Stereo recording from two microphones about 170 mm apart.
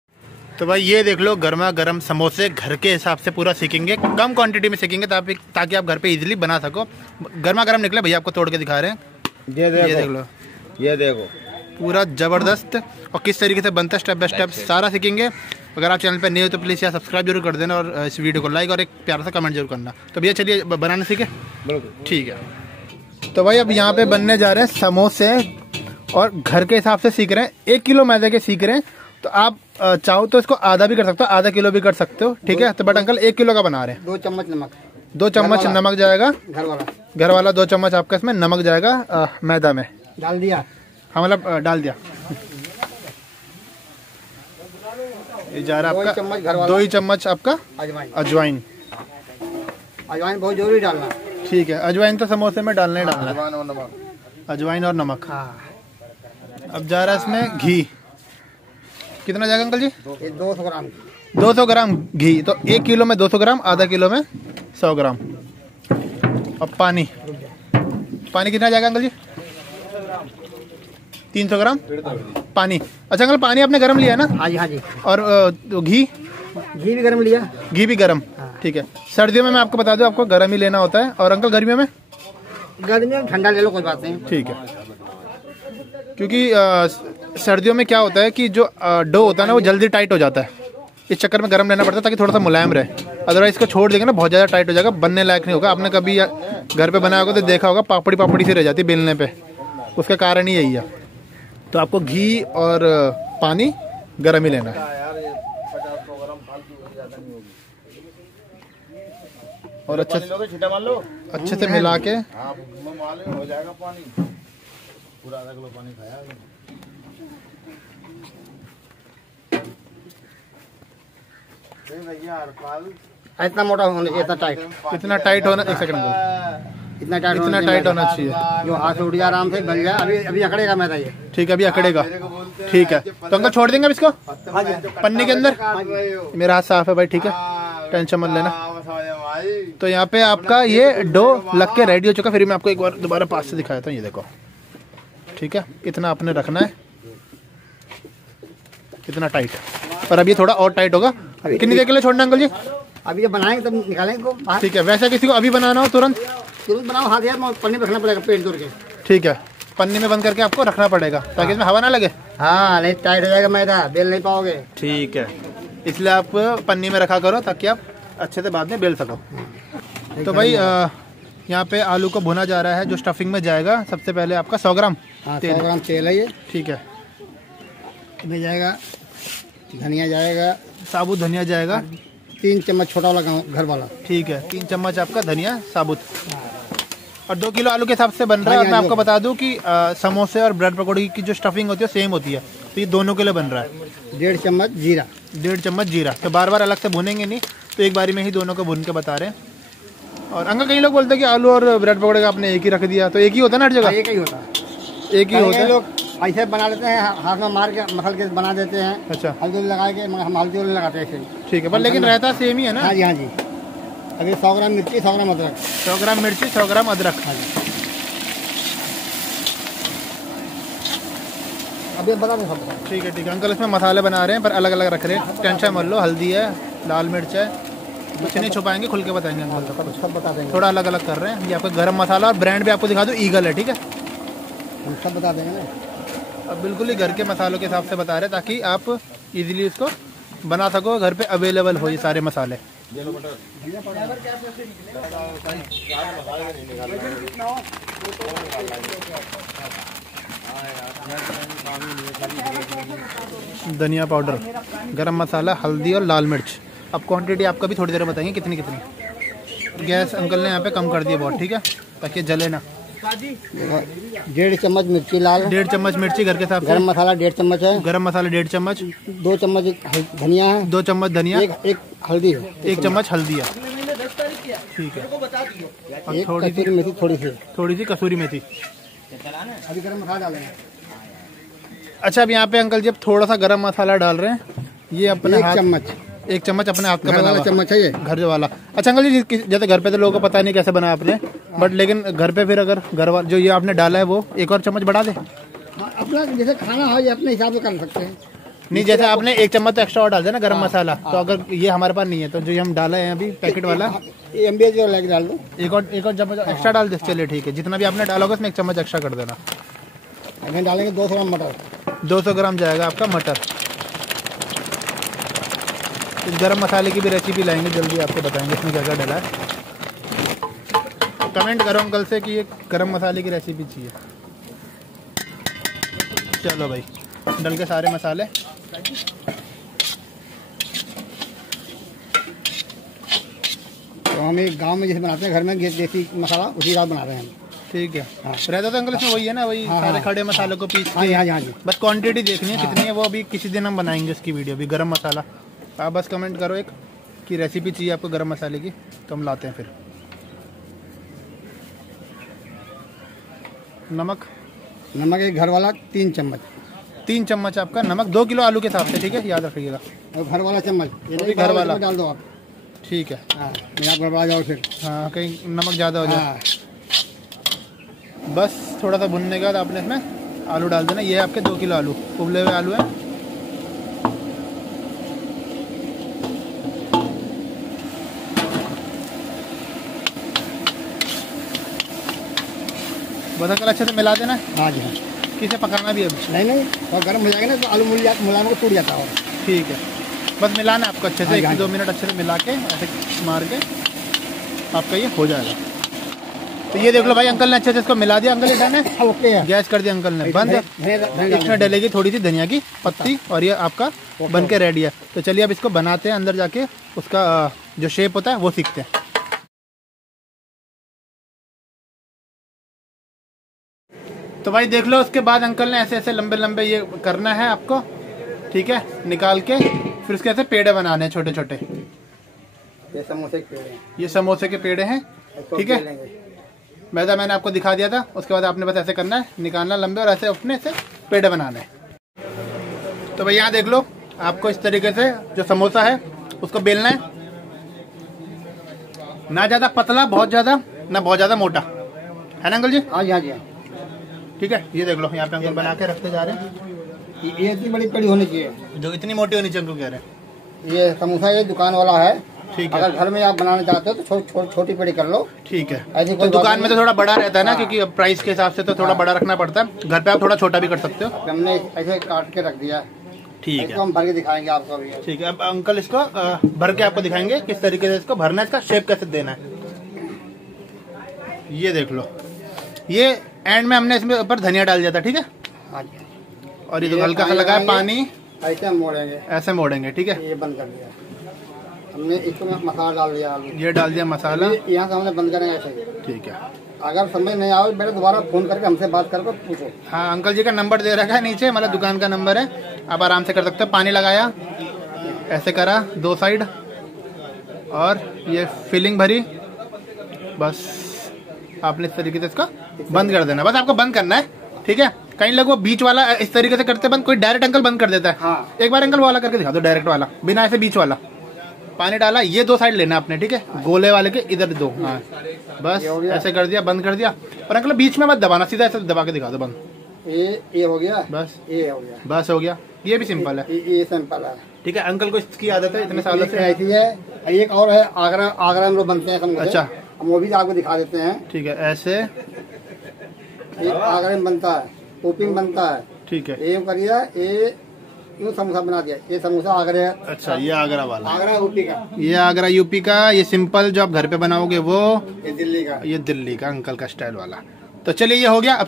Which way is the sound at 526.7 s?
35° left (ahead or behind).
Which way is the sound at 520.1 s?
30° right (ahead or behind).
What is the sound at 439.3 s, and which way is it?
Speech, 10° left (ahead or behind).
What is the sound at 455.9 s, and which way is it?
Speech, 20° right (ahead or behind).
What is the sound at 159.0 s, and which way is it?
Speech, 5° left (ahead or behind).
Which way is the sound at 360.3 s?
60° left (ahead or behind).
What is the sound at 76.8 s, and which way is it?
A man's voice, 15° right (ahead or behind).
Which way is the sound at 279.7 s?
40° left (ahead or behind).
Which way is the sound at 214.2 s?
50° left (ahead or behind).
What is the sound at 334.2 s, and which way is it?
Speech, 55° left (ahead or behind).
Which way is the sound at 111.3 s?
5° left (ahead or behind).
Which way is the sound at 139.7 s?
Centre (ahead or behind).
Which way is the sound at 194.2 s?
50° left (ahead or behind).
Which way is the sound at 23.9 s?
10° left (ahead or behind).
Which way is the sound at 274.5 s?
60° left (ahead or behind).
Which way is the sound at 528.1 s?
10° right (ahead or behind).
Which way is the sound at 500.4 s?
5° right (ahead or behind).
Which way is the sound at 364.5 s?
70° left (ahead or behind).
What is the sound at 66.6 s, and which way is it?
A man's voice, centre (ahead or behind).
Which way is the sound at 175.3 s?
60° left (ahead or behind).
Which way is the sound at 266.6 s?
30° left (ahead or behind).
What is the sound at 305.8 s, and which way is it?
Speech, 25° left (ahead or behind).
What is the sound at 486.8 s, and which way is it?
A man's voice, 25° right (ahead or behind).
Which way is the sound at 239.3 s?
10° right (ahead or behind).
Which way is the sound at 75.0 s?
5° left (ahead or behind).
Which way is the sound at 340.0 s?
5° left (ahead or behind).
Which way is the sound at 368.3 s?
5° right (ahead or behind).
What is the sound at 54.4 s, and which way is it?
A man's voice, centre (ahead or behind).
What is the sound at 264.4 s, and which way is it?
Speech, 40° left (ahead or behind).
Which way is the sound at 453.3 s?
15° right (ahead or behind).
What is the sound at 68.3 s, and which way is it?
A man's voice, centre (ahead or behind).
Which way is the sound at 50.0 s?
5° left (ahead or behind).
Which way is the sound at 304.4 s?
50° left (ahead or behind).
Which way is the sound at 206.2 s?
5° right (ahead or behind).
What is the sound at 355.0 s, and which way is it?
Speech, 60° left (ahead or behind).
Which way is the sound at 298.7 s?
Centre (ahead or behind).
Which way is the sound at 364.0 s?
60° left (ahead or behind).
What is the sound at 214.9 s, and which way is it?
Speech, 50° left (ahead or behind).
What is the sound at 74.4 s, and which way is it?
A man's voice, 10° right (ahead or behind).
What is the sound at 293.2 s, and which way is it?
Speech, 5° right (ahead or behind).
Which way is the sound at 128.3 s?
25° right (ahead or behind).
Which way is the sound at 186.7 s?
20° left (ahead or behind).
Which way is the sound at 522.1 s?
5° right (ahead or behind).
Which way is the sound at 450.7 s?
20° right (ahead or behind).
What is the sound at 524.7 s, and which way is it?
Speech, 5° right (ahead or behind).